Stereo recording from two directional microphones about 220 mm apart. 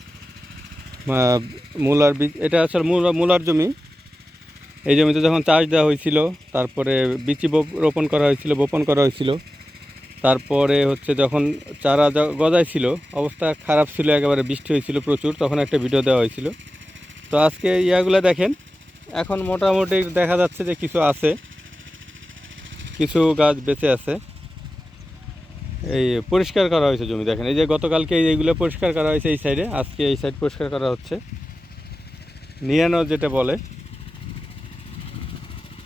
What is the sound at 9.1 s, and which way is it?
Speech, 25° right (ahead or behind).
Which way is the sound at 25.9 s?
Centre (ahead or behind).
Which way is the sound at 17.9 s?
5° right (ahead or behind).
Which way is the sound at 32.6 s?
Centre (ahead or behind).